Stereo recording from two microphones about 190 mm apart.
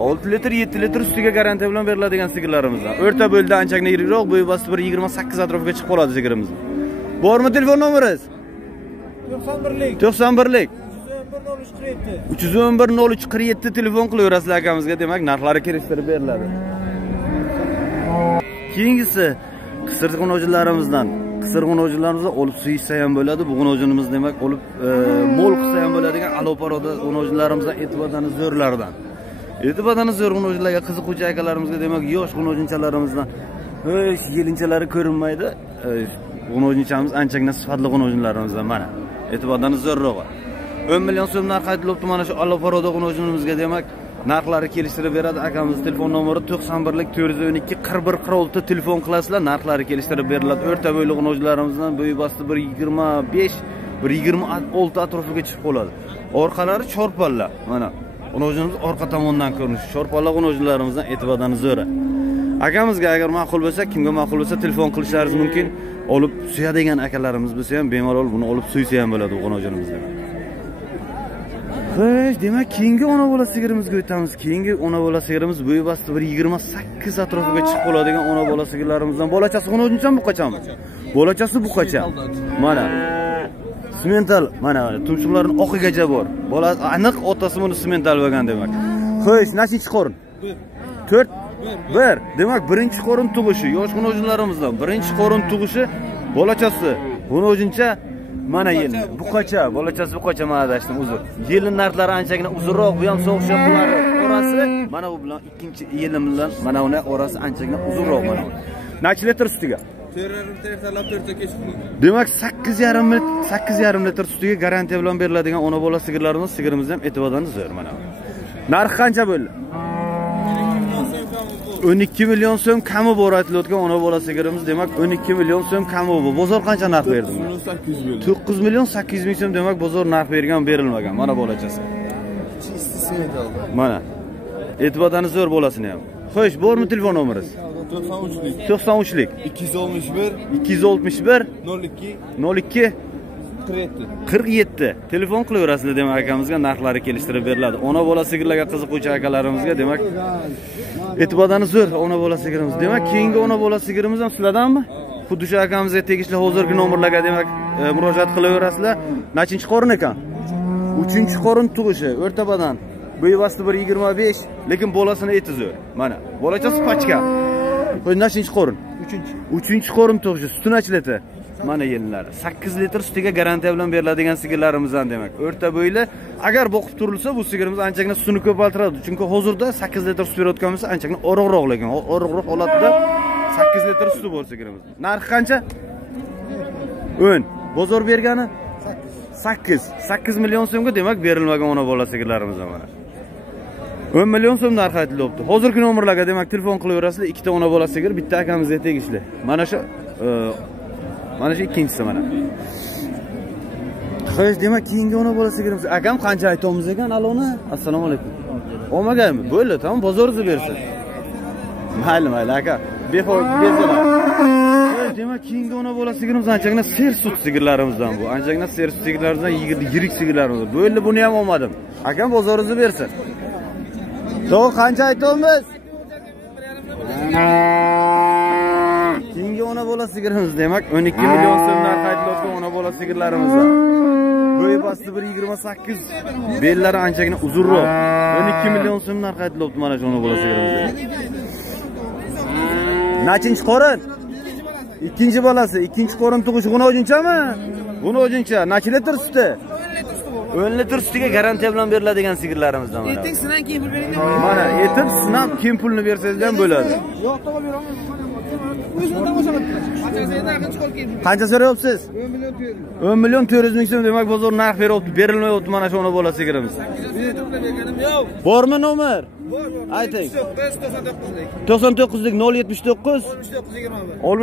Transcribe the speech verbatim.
olti litr, yetti litr ustiga garantiya bilan beriladigan sigirlarimizdan. O'rta bo'yda anchagina yirikroq, bo'yi bosib bir yigirma sakkiz atrofiga chiqib qoladi sigirimiz. Bormi telefon nomeringiz? to'qson birlik. to'qson birlik. uch yuz o'n bir nol uch qirq yetti telefon qilaverasizlar akamizga, demak narxlari kelishtirib beriladi. Keyingisi qisir qo'nojilarimizdan. Qisir qo'nojilarimizda olib suyishsa ham bo'ladi. Bu qo'nojimiz demak olib mo'l qilsa ham bo'ladigan aloparoda qo'nojilarimizdan e'tibordan zo'rlardan. E'tibordan zo'r qo'nojilarga qiziquvchi akalarimizga demak yosh qo'nojinchalarimizdan hech yelinchalari ko'rinmaydi. Qo'nojinchamiz anchagina sifatli qo'nojinlarimizdan mana. E'tibordan zo'rroq. o'n million so'm narx aytilibdi mana shu aloparoda qo'nojimizga demak narxlari kelishtirib beradi akamiz. Telefon nomeri to'qson birlik to'rt yuz o'n ikki qirq bir qirq olti telefon qilasizlar, narxlari kelishtirib beriladi. O'rta bo'yli qo'nojilarimizdan bo'yi bosdi bir yigirma besh, bir yigirma olti atrofiga chiqib qoladi. Orqalari chorpalla. Mana qo'nojimiz orqa tomondan ko'rinishi. Chorpalla qo'nojilarimizdan e'tibordan zo'ra. Akamizga agar ma'qul bo'lsa, kimga ma'qul bo'lsa telefon qilishlaringiz mumkin. Olib suyadigan akalarimiz bo'lsa ham bemalol buni olib suysa ham bo'ladi bu qo'nojimizda. Xo'sh, demak keyingi ona bola sigirimizga o'tamiz. Keyingi ona bola sigirimiz bo'yi bosdi bir yigirma sakkiz atrofiga chiqib qoladigan ona bola sigirlarimizdan. Bolachasi qo'nojinchami bu qachon? Bolachasi bu qachon? Mana. Simental, mana tumshuqlarning oqigacha bor. Bola aniq otasi buni simental bo'lgan demak. Xo'sh, nechinchi qo'rin? to'rt bir. Demak, birinchi qo'rin tug'ishi yosh qo'nojilarimizdan. Birinchi qo'rin tug'ishi bolachasi qo'nojincha mana yil. Buqacha, bolachasi buqacha mana dashtim uzr. Yilning narxlari anchagina uzunroq, bu ham so'q shoqlari orasi mana bu bilan ikkinchi yilim bilan mana uni orasi anchagina uzunroq mana. Necha litr ustiga? to'rt yarim litr talab to'rtta kechib qoldi. Demak sakkiz yarim litr, sakkiz yarim litr ustiga garantiya bilan beriladigan ona bola sigirlarimiz, sigirimiz ham e'tibordan zo'r mana. Narx qancha bo'ldi? o'n ikki million so'm kami bor aytilayotgan ona bola sigirimiz demak o'n ikki million so'm kami bor. Bozor qancha narx berdi? to'qqiz million sakkiz yuz ming so'm demak bozor narx bergan, berilmagan. Mana bolachasi. Mana. E'tibordan zo'r bolasini ham. Xo'sh, bormi telefon nomeringiz? to'qson uchlik. to'qson uchlik. ikki yuz oltmish bir. ikki yuz oltmish bir. nol ikki. nol ikki. qirq yetti. Telefon qilaverasizlar demak akamizga, narxlari kelishtirib beriladi. Ona bola sigirlarga qiziquvchi akalarimizga demak e'tibordan zo'r ona bola sigirimiz. Demak, keyingi ona bola sigirimiz ham sizlardanmi? Xuddi shu akamizga tegishli hozirgi nomerlarga demak e, murojaat qilaverasizlar. Nechinchi qo'rin ekan? uchinchi qo'rin tug'ishi, o'rta badan. Bo'yi bosdi bir yigirma besh, lekin bolasini eti zo'r. Mana, bolachasi pachka. Qo'y nechinchi qo'rin? uchinchi. uchinchi qo'rin tug'ishi, suti necha litr? Mana yillar. sakkiz litr sutiga garantiya bilan beriladigan sigirlarimizdan demak. O'rta bo'yli. Agar boqib turilsa bu sigirimiz anchagina sutini ko'paytiradi. Chunki hozirda sakkiz litr sut berayotganimiz anchagina oriqroq, lekin oriqroq holatda sakkiz litr suti bor sigirimiz. Narxi qancha? o'n. Bozor bergani? sakkiz. sakkiz million so'mga demak berilmagan ona bola sigirlarimizdan mana. o'n million so'm narx aytilyapti. Hozirgi nomerlarga demak telefon qilaverasizlar. Ikkita ona bola sigir, bitta akamizga tegishli. Mana shu mana shu ikkinchisi mana. Xo'sh, demak keyingi ona bola sigirimiz. Akam qancha aytamiz ekan aloni? Assalomu alaykum. Olmaganmi? Bo'ldi, tamom, bozoringizni bersin. Mayli, mayli aka. Bexor bezala. Xo'sh, demak keyingi ona bola sigirimiz anchagina ser sut sigirlarimizdan bu. Anchagina ser sut sigirlarimizdan yirik sigirlarimiz. Bo'ldi, buni ham olmadim. Akam bozoringizni bersin. To'g'ri, qancha aytamiz? Keyingi ona bola sigirimiz demak o'n ikki million so'm narx aytilayotgan ona bola sigirlarimizdan. Bo'yi bosdi bir yigirma sakkiz, bellari anchagina uzunroq. o'n ikki million so'm narx aytilyapti mana shu ona bola sigirimizda. Nechinchi qo'rin? Ikkinchi bolasi, ikkinchi qo'rin tug'ishi qo'nojinchami? Qo'nojincha. Necha litr suti? o'n litr sutiga garantiya bilan beriladigan sigirlarimizdan mana. Etik sinab keyin pul bering. Mana, etib sinab keyin pulni bersangiz ham bo'ladi. Yo'q, to'g'ri beraman. Qancha so'rayapsiz? o'n million to'rt yuz ming so'm demak bozor narx beryapti, berilmayapti mana shu ona bola sigirimiz. Bormi nomer? Bor, bor. Ayting. to'qson to'qqizlik nol yetmish to'qqiz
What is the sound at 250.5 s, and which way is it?
A man's voice, 5° left (ahead or behind).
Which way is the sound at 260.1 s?
60° left (ahead or behind).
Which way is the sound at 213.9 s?
15° right (ahead or behind).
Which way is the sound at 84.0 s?
15° left (ahead or behind).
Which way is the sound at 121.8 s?
Centre (ahead or behind).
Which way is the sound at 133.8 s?
5° left (ahead or behind).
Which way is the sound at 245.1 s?
15° left (ahead or behind).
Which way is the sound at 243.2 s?
15° left (ahead or behind).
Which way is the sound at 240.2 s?
30° right (ahead or behind).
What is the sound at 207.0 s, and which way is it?
Speech, 25° right (ahead or behind).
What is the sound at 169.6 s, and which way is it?
A man's voice, 10° left (ahead or behind).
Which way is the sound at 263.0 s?
10° left (ahead or behind).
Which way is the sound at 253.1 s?
25° left (ahead or behind).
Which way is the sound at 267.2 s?
70° left (ahead or behind).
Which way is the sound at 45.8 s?
10° left (ahead or behind).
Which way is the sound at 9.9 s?
Centre (ahead or behind).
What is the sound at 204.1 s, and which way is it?
A man's voice, 20° left (ahead or behind).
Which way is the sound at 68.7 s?
Centre (ahead or behind).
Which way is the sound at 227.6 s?
25° left (ahead or behind).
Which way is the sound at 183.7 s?
Centre (ahead or behind).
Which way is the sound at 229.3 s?
20° left (ahead or behind).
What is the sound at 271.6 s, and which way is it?
A man's voice, 30° left (ahead or behind).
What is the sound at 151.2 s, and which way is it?
A man's voice, 5° left (ahead or behind).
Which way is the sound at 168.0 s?
20° left (ahead or behind).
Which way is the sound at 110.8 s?
55° left (ahead or behind).